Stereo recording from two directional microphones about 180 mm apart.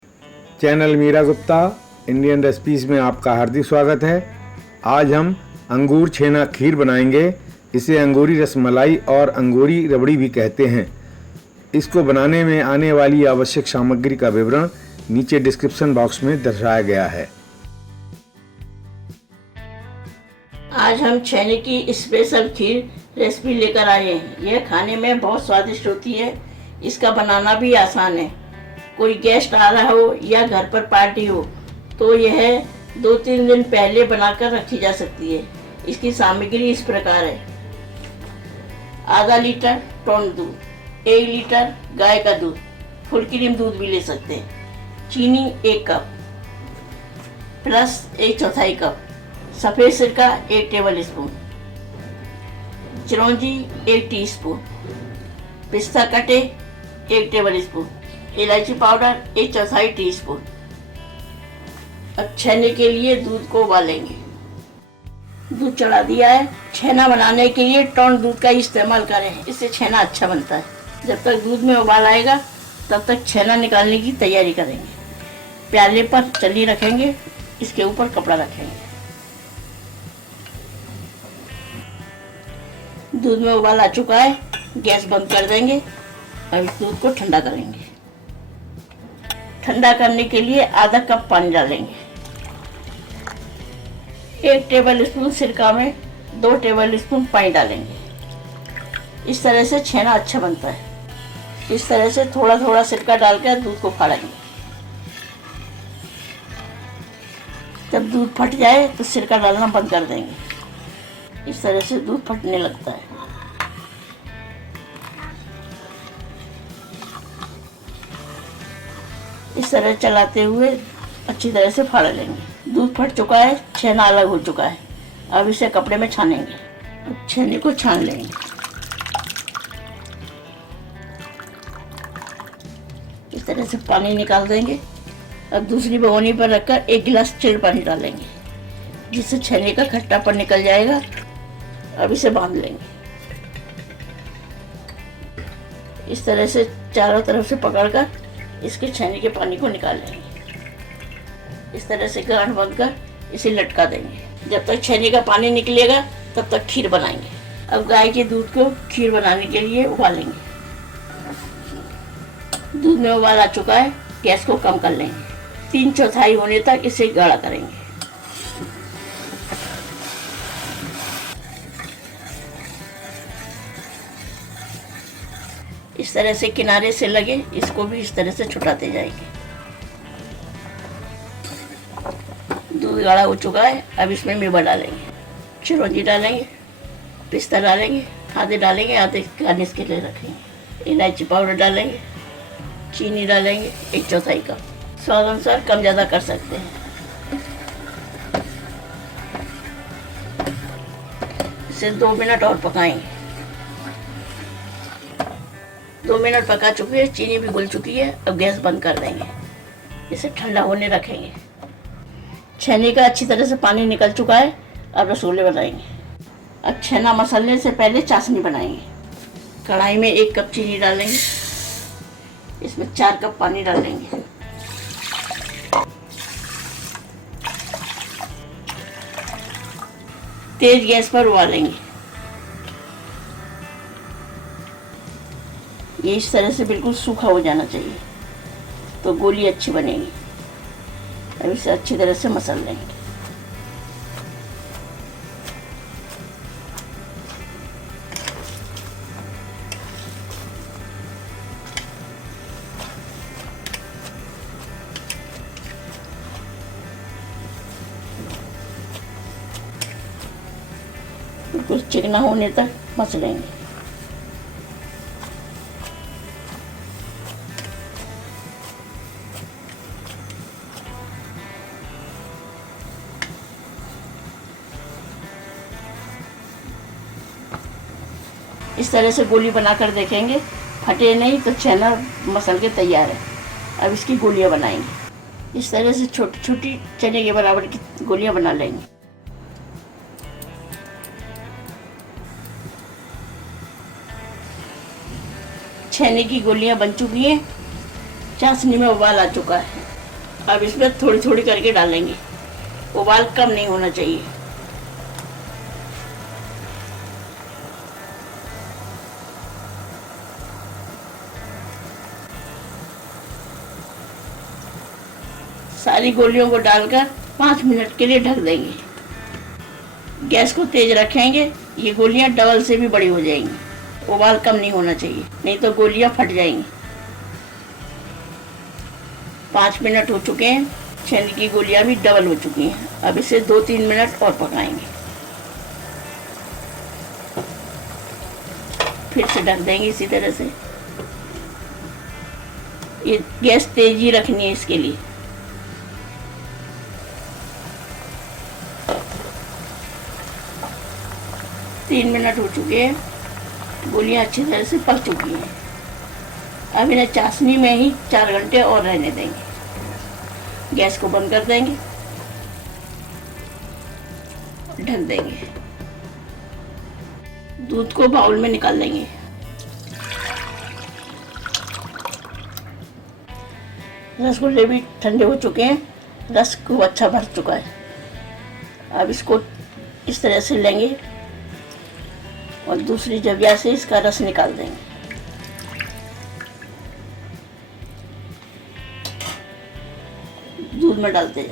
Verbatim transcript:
Channel Meera Gupta Indian recipes में आपका हार्दिक स्वागत है। आज हम अंगूर छेना खीर बनाएंगे। इसे अंगूरी रसमलाई और अंगूरी रबड़ी भी कहते हैं। इसको बनाने में आने वाली आवश्यक सामग्री का विवरण नीचे डिस्क्रिप्शन बॉक्स में दर्शाया गया है। आज हम छेने की स्पेशल खीर रेसिपी लेकर आए हैं। यह खाने में बहुत स्वादिष्ट होती है। इसका बनाना भी आसान है। कोई गेस्ट आ रहा हो या घर पर पार्टी हो तो यह दो तीन दिन पहले बनाकर रखी जा सकती है। इसकी सामग्री इस प्रकार है। आधा लीटर टोन दूध, एक लीटर गाय का दूध, फुल क्रीम दूध भी ले सकते हैं, चीनी एक कप प्लस एक चौथाई कप, सफ़ेद सिरका एक टेबल स्पून, चिरौंजी एक टीस्पून, पिस्ता कटे एक टेबल स्पून, इलायची पाउडर एक चौथाई टीस्पून। अब छेने के लिए दूध को उबालेंगे। दूध चढ़ा दिया है। छेना बनाने के लिए टोन दूध का इस्तेमाल करें, इससे छेना अच्छा बनता है। जब तक दूध में उबाल आएगा तब तक छेना निकालने की तैयारी करेंगे। प्याले पर चल्ली रखेंगे, इसके ऊपर कपड़ा रखेंगे। दूध में उबाल आ चुका है, गैस बंद कर देंगे। अब इस दूध को ठंडा करेंगे। ठंडा करने के लिए आधा कप पानी डालेंगे। एक टेबल स्पून सिरका में दो टेबल स्पून पानी डालेंगे। इस तरह से छेना अच्छा बनता है। इस तरह से थोड़ा थोड़ा सिरका डालकर दूध को फाड़ेंगे। जब दूध फट जाए तो सिरका डालना बंद कर देंगे। इस तरह से दूध फटने लगता है। इस तरह चलाते हुए अच्छी तरह से फाड़ लेंगे। दूध फट चुका है, छेना अलग हो चुका है। अब इसे कपड़े में छानेंगे। अब छेने को छान लेंगे। इस तरह से पानी निकाल देंगे। अब दूसरी भगोनी पर रखकर एक गिलास चिल्ड पानी डालेंगे, जिससे छेने का खट्टापन निकल जाएगा। अब इसे बांध लेंगे। इस तरह से चारों तरफ से पकड़कर इसके छेने के पानी को निकाल लेंगे। इस तरह से गांठ बांधकर इसे लटका देंगे। जब तक छेने का पानी निकलेगा तब तक खीर बनाएंगे। अब गाय के दूध को खीर बनाने के लिए उबालेंगे। दूध में उबाल आ चुका है, गैस को कम कर लेंगे। तीन चौथाई होने तक इसे गाढ़ा करेंगे। इस तरह से किनारे से लगे इसको भी इस तरह से छुटाते जाएंगे। दूध गाढ़ा हो चुका है। अब इसमें मेवा डालेंगे, चिरौंजी डालेंगे, पिस्ता डालेंगे, आधे डालेंगे, आधे गार्निश के लिए रखेंगे। इलायची पाउडर डालेंगे, चीनी डालेंगे एक चौथाई कप, स्वाद अनुसार कम ज़्यादा कर सकते हैं। इसे दो मिनट और पकाएंगे। दो मिनट पका चुकी है, चीनी भी घुल चुकी है। अब गैस बंद कर देंगे। इसे ठंडा होने रखेंगे। छेने का अच्छी तरह से पानी निकल चुका है। अब रसगुल्ले बनाएंगे। अब छेना मसाले से पहले चाशनी बनाएंगे। कढ़ाई में एक कप चीनी डालेंगे, इसमें चार कप पानी डालेंगे। तेज गैस पर उबालेंगे। ये इस तरह से बिल्कुल सूखा हो जाना चाहिए तो गोली अच्छी बनेगी। अब इसे अच्छी तरह से मसल लेंगे। बिल्कुल चिकना होने तक मसलेंगे। इस तरह से गोली बनाकर देखेंगे, फटे नहीं तो छेना मसल के तैयार है। अब इसकी गोलियां बनाएंगे। इस तरह से छोटी छोटी चने के बराबर की गोलियां बना लेंगे। छेने की गोलियां बन चुकी हैं। चाशनी में उबाल आ चुका है। अब इसमें थोड़ी थोड़ी करके डालेंगे। उबाल कम नहीं होना चाहिए। सारी गोलियों को डालकर पाँच मिनट के लिए ढक देंगे। गैस को तेज रखेंगे। ये गोलियां डबल से भी बड़ी हो जाएंगी। उबाल कम नहीं होना चाहिए, नहीं तो गोलियां फट जाएंगी। पाँच मिनट हो चुके हैं। छेने की गोलियां भी डबल हो चुकी हैं। अब इसे दो तीन मिनट और पकाएंगे। फिर से ढक देंगे इसी तरह से। ये गैस तेज ही रखनी है इसके लिए। तीन मिनट हो चुके हैं। गोलियां अच्छी तरह से पक चुकी हैं। अब इन्हें चाशनी में ही चार घंटे और रहने देंगे। गैस को बंद कर देंगे, ढक देंगे। दूध को बाउल में निकाल लेंगे। रसगुल्ले भी ठंडे हो चुके हैं। रस को अच्छा भर चुका है। अब इसको इस तरह से लेंगे और दूसरी जगह से इसका रस निकाल देंगे। दूध में डालते हैं।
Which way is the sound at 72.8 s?
55° right (ahead or behind).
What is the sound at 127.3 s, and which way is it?
A woman's voice, 50° right (ahead or behind).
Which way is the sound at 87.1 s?
55° right (ahead or behind).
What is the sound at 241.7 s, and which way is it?
A woman's voice, 25° right (ahead or behind).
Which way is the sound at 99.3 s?
35° right (ahead or behind).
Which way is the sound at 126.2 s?
30° right (ahead or behind).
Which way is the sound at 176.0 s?
60° right (ahead or behind).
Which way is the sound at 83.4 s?
60° right (ahead or behind).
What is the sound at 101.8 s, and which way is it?
Speech, 30° right (ahead or behind).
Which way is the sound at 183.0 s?
60° right (ahead or behind).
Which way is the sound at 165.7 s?
50° right (ahead or behind).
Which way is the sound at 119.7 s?
35° right (ahead or behind).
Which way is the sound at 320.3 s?
55° right (ahead or behind).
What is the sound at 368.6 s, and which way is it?
A woman's voice, 60° right (ahead or behind).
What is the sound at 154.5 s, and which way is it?
A woman's voice, 35° right (ahead or behind).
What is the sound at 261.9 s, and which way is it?
A woman's voice, 30° right (ahead or behind).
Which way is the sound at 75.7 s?
40° right (ahead or behind).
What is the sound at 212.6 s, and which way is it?
A woman's voice, 45° right (ahead or behind).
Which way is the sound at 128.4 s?
10° left (ahead or behind).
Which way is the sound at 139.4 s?
55° right (ahead or behind).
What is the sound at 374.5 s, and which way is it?
A woman's voice, 40° right (ahead or behind).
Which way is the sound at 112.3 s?
30° right (ahead or behind).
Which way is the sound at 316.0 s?
55° right (ahead or behind).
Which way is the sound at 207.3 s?
55° right (ahead or behind).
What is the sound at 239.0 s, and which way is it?
A woman's voice, 30° right (ahead or behind).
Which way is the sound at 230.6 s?
55° right (ahead or behind).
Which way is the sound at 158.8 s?
60° right (ahead or behind).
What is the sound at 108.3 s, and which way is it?
Speech, 35° right (ahead or behind).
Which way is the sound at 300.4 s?
50° right (ahead or behind).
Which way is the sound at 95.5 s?
40° right (ahead or behind).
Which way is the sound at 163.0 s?
55° right (ahead or behind).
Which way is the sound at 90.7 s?
35° right (ahead or behind).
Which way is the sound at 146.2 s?
45° right (ahead or behind).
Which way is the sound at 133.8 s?
45° right (ahead or behind).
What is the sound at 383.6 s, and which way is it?
Speech, 35° right (ahead or behind).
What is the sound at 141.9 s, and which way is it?
A woman's voice, 40° right (ahead or behind).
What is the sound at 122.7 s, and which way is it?
Speech, 35° right (ahead or behind).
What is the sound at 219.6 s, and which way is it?
Speech, 55° right (ahead or behind).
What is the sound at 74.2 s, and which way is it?
Stir, 45° right (ahead or behind).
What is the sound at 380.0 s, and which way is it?
Speech, 40° right (ahead or behind).